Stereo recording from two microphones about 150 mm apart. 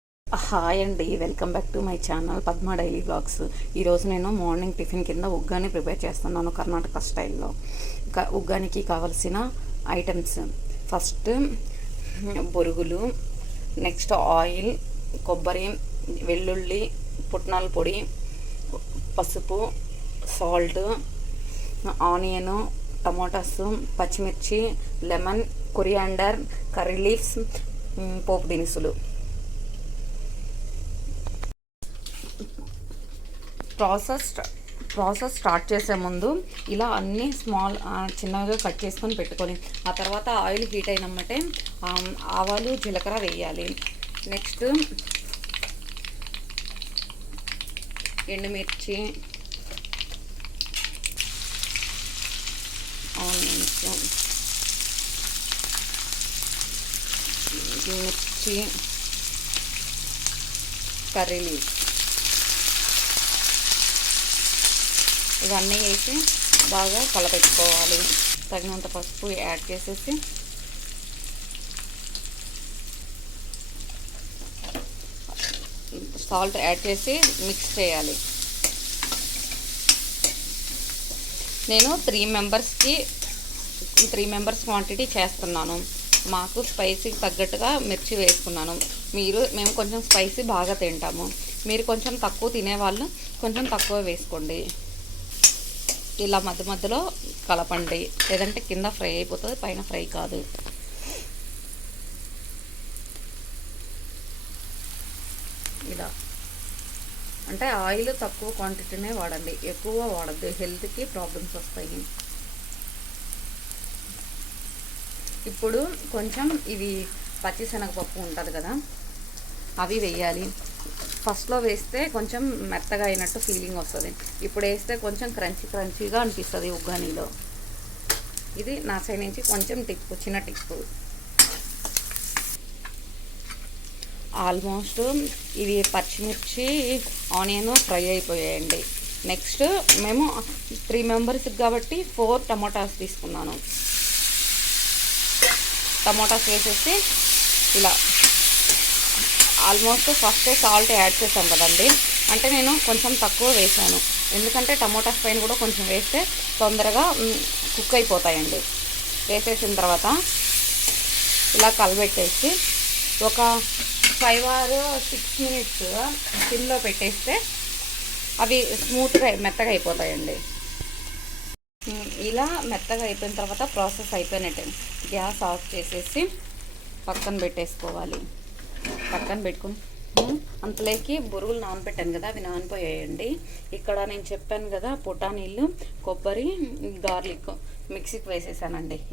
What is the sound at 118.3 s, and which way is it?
Frying, 5° left (ahead or behind).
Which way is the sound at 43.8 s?
15° left (ahead or behind).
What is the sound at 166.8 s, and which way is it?
Speech, 5° right (ahead or behind).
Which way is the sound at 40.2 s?
Centre (ahead or behind).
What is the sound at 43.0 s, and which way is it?
Speech, centre (ahead or behind).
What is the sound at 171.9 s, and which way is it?
Speech, 5° left (ahead or behind).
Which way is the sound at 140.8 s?
5° right (ahead or behind).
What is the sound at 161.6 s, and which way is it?
Sizzle, centre (ahead or behind).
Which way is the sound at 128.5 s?
Centre (ahead or behind).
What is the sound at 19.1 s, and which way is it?
Speech, 10° left (ahead or behind).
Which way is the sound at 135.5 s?
Centre (ahead or behind).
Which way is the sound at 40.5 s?
10° left (ahead or behind).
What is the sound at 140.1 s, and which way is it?
Stir, 10° right (ahead or behind).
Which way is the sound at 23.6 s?
15° left (ahead or behind).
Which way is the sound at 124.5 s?
Centre (ahead or behind).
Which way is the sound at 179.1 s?
Centre (ahead or behind).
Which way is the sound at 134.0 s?
5° right (ahead or behind).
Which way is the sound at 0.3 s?
10° left (ahead or behind).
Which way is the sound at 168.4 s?
5° right (ahead or behind).